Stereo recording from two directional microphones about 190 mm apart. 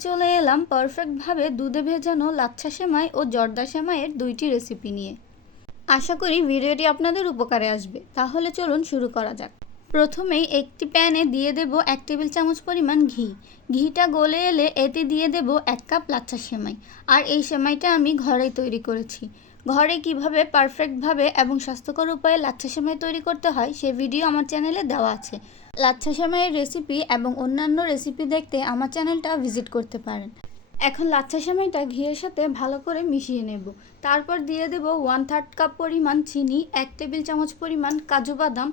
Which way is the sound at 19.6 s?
35° left (ahead or behind).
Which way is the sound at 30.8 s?
35° left (ahead or behind).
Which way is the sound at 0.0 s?
40° left (ahead or behind).